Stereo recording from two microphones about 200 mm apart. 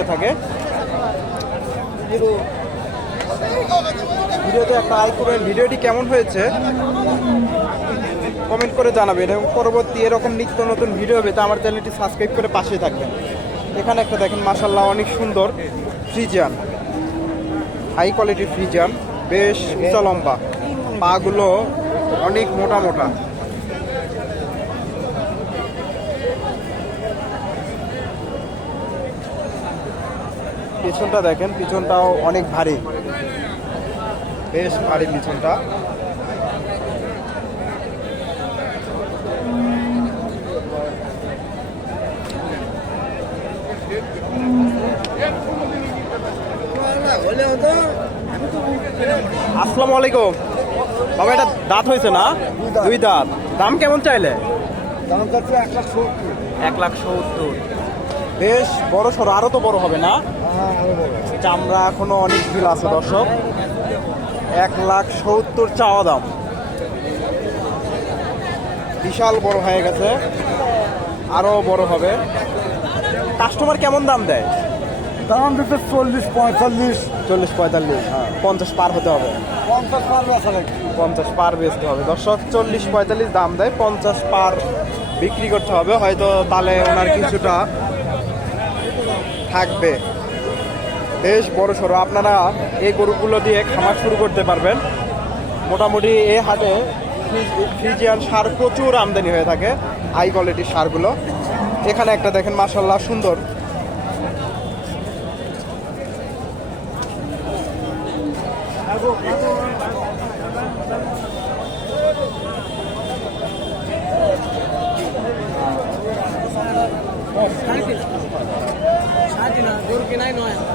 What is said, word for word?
থাকে ভিডিওতে একটা লাইক করবেন। ভিডিওটি কেমন হয়েছে কমেন্ট করে জানাবেন এবং পরবর্তী এরকম নিত্য নতুন ভিডিও পেতে আমার চ্যানেলটি সাবস্ক্রাইব করে পাশে থাকবেন। এখানে একটা দেখেন মাশাআল্লাহ অনেক সুন্দর ফ্রিজিয়ান, হাই কোয়ালিটির ফ্রিজিয়ান, বেশ উঁচা লম্বা, পাগুলো অনেক মোটা মোটা। পিছনটা দেখেন, পিছনটাও অনেক ভারী, বেশ ভারী পিছনটা। আসসালামু আলাইকুম বাবা, এটা দাঁত হয়েছে না? দুই দাঁত। দাম কেমন চাইলে? এক লাখ সত্তর। বেশ বড় সড়ো, আরো তো বড় হবে না? চামড়া এখনো অনেক ঢিল আছে দর্শক। এক লাখ সত্তর চাওয়া দাম, বিশাল বড় হয়ে গেছে, আরো বড় হবে। কাস্টমার কেমন দাম দেয়? দাম দিতে চল্লিশ পঁয়তাল্লিশ। চল্লিশ পঁয়তাল্লিশ, হ্যাঁ পঞ্চাশ পার হতে হবে। পঞ্চাশ পার পঞ্চাশ পার বেচতে হবে দর্শক। চল্লিশ পঁয়তাল্লিশ দাম দেয়, পঞ্চাশ পার বিক্রি করতে হবে। হয়তো তাহলে ওনার কিছুটা থাকবে। বেশ বড় সড়ো, আপনারা এই গরুগুলো দিয়ে খামার শুরু করতে পারবেন। মোটামুটি এই হাটে ফ্রিজিয়ান সার প্রচুর আমদানি হয়ে থাকে, হাই কোয়ালিটির সারগুলো। এখানে একটা দেখেন মাশাআল্লাহ সুন্দর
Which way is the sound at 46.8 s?
50° right (ahead or behind).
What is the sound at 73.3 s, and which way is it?
A man's voice, 10° left (ahead or behind).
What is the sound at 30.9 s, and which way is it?
Speech, 5° left (ahead or behind).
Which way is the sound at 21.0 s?
5° left (ahead or behind).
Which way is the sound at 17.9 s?
5° left (ahead or behind).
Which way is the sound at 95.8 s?
5° left (ahead or behind).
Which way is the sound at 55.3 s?
50° left (ahead or behind).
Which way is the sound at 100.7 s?
5° left (ahead or behind).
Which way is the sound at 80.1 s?
25° left (ahead or behind).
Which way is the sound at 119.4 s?
50° right (ahead or behind).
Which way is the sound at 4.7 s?
15° left (ahead or behind).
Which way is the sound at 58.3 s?
15° left (ahead or behind).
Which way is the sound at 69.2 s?
5° left (ahead or behind).